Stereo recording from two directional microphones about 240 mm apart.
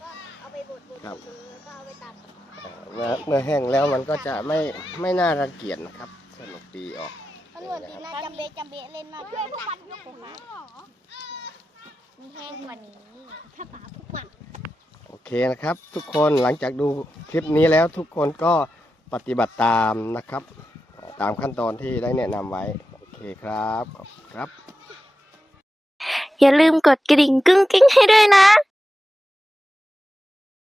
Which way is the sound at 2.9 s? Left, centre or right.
Centre.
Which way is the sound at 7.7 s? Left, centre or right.
Centre.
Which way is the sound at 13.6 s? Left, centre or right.
Right.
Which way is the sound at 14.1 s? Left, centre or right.
Right.